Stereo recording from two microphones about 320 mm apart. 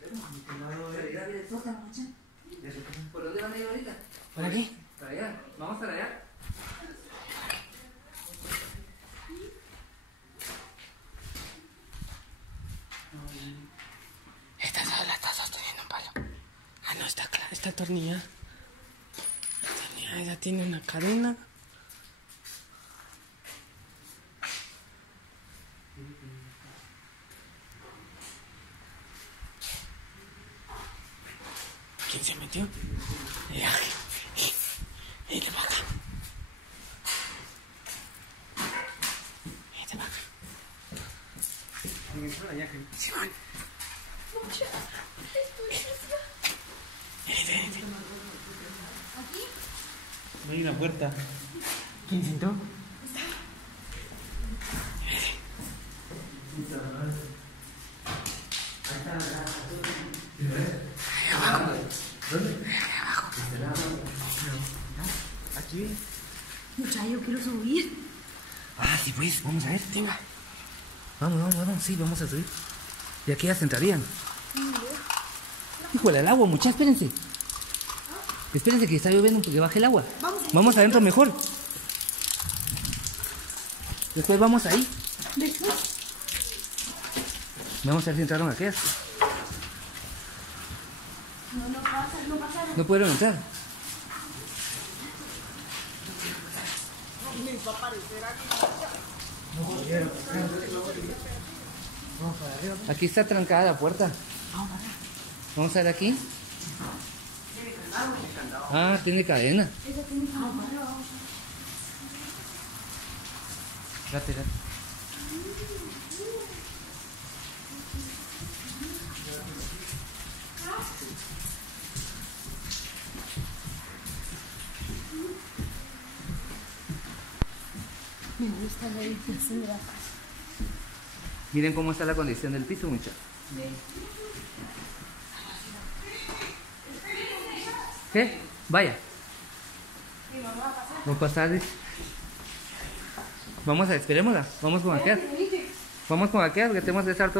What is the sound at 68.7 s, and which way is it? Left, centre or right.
Speech, centre.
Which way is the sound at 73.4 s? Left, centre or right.
Centre.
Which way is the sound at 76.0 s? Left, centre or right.
Centre.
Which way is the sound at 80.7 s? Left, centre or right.
Right.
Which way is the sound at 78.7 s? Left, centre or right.
Right.